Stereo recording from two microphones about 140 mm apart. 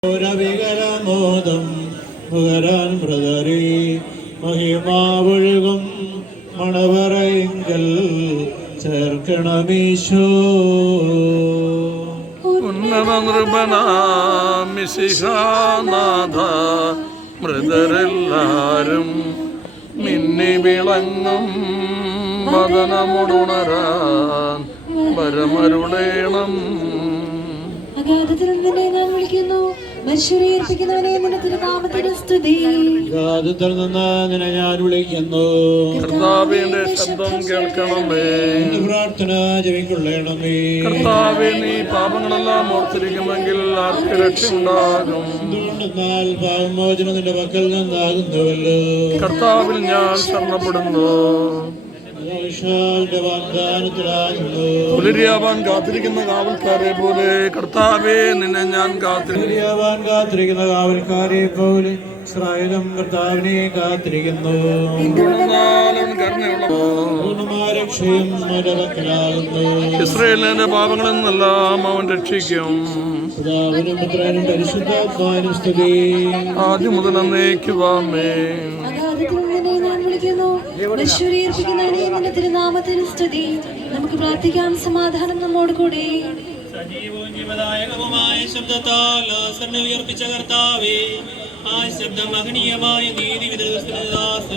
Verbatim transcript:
വികരമോദം മുകരാൻ ബ്രദറി മഹിമാവൊഴുകും മണവറയെങ്കിൽ ചേർക്കണമീശോ. ഉന്നതനൃപനാമിശിഹാനാഥ മൃതരെല്ലാരും മിന്നി വിളങ്ങും വദനമുണരാൻ വരമരുളേണം. അഗാധത്തിൽ നിന്നെ നാം വിളിക്കുന്നു, മനുഷ്യരെ നിന്റെ തിരുനാമത്തിന് സ്തുതി. അഗാധത്തിൽ നിന്ന് നിന്നെ ഞാൻ വിളിക്കുന്നു, കർത്താവിന്റെ ശബ്ദം കേൾക്കണമേ, പ്രാർത്ഥന ചെവിക്കൊള്ളണമേ. കർത്താവേ, നീ പാപങ്ങളെല്ലാം ഓർത്തിരിക്കുമെങ്കിൽ ആർക്ക് രക്ഷയുണ്ടാകും? എന്തുകൊണ്ടെന്നാൽ പാപമോചനം നിന്റെ പക്കൽ നിന്നാകുന്നുവല്ലോ. കർത്താവിൽ ഞാൻ ശരണപ്പെടുന്നു, പുലരിയാവാൻ കാത്തിരിക്കുന്ന കാവൽക്കാരെ പോലെ കർത്താവേ നിന്നെ ഞാൻ കാത്തിരിക്കാൻ കാത്തിരിക്കുന്ന കാവൽക്കാരെ പോലെ ഇസ്രായേലും കർത്താവിനെ കാത്തിരിക്കുന്നു. ഇസ്രായേലിന്റെ പാപങ്ങളിൽ നിന്നെല്ലാം അവൻ രക്ഷിക്കും. പരിശുദ്ധാത്മാവിനും സ്തുതി, ആദ്യം മുതൽ എന്നേക്കുവാമേ. നമുക്ക് പ്രാർത്ഥിക്കാം, സമാധാനം നമ്മോട് കൂടെ. സജീവവും ജീവദായകവുമായ ശബ്ദത്താൽ ഉയർപ്പിച്ച കർത്താവേ, ആ ശബ്ദം മഹനീയമായ നീതി വിദഗ്ധ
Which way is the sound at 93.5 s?
90° right.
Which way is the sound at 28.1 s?
40° left (ahead or behind).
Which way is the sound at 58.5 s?
25° left (ahead or behind).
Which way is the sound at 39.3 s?
90° right.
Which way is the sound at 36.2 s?
10° right (ahead or behind).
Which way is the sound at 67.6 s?
55° right (ahead or behind).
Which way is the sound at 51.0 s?
20° right (ahead or behind).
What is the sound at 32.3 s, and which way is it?
Mantra, 10° left (ahead or behind).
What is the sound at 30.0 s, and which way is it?
Speech, 30° left (ahead or behind).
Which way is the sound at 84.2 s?
45° right (ahead or behind).